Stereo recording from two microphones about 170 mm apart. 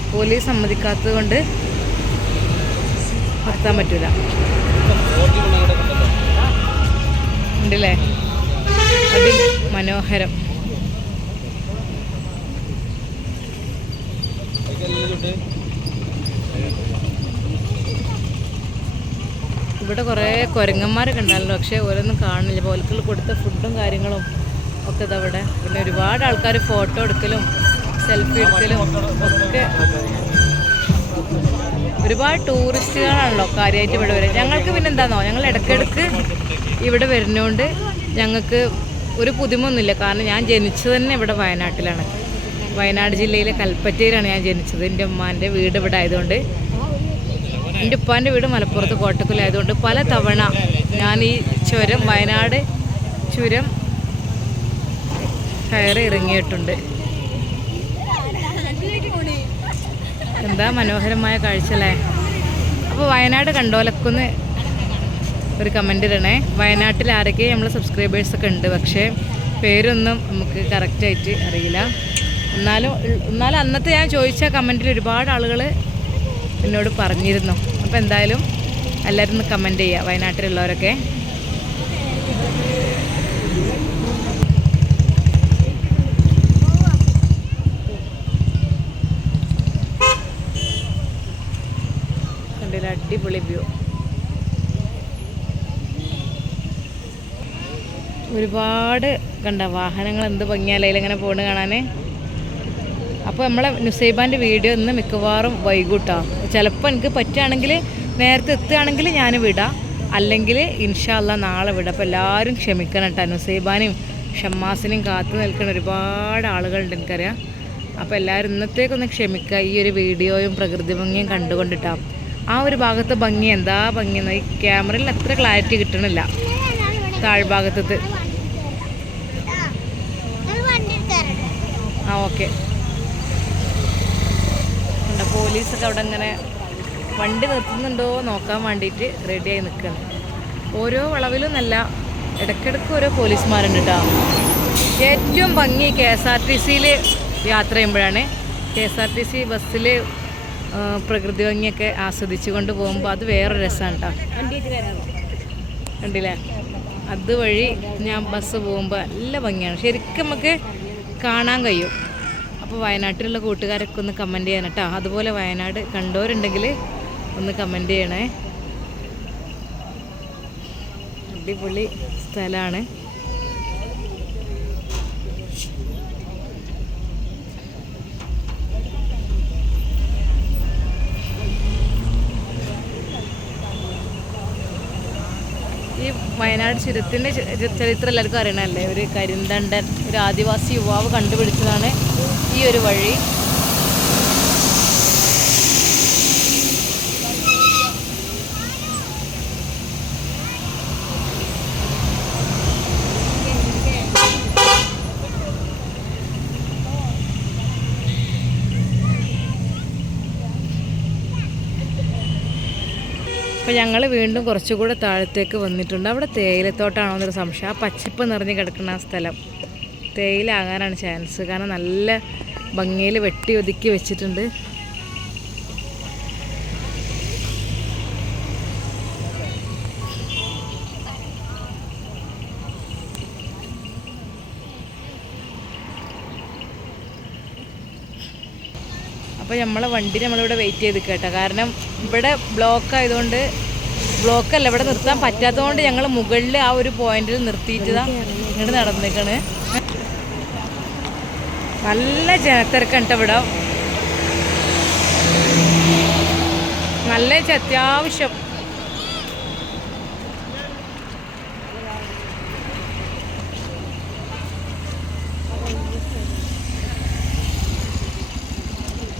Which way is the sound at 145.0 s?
15° right (ahead or behind).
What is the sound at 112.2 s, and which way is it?
Speech, 10° right (ahead or behind).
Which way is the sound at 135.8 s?
10° right (ahead or behind).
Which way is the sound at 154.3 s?
65° left (ahead or behind).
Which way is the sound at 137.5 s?
15° right (ahead or behind).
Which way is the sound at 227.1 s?
65° right (ahead or behind).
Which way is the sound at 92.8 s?
5° left (ahead or behind).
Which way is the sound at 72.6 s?
Centre (ahead or behind).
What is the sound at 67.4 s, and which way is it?
Speech, 10° right (ahead or behind).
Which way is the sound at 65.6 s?
5° right (ahead or behind).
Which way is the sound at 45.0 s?
10° right (ahead or behind).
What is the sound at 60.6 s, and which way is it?
Speech, 10° right (ahead or behind).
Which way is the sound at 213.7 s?
10° right (ahead or behind).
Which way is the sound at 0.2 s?
15° right (ahead or behind).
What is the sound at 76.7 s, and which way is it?
Speech, 5° right (ahead or behind).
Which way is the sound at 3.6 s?
10° right (ahead or behind).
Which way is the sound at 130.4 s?
25° left (ahead or behind).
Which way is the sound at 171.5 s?
15° left (ahead or behind).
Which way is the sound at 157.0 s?
Centre (ahead or behind).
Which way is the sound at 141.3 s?
20° right (ahead or behind).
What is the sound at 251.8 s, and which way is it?
Speech, 15° right (ahead or behind).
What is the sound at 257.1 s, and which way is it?
Speech, 5° right (ahead or behind).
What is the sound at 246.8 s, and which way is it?
Speech, centre (ahead or behind).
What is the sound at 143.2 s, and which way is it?
Speech, centre (ahead or behind).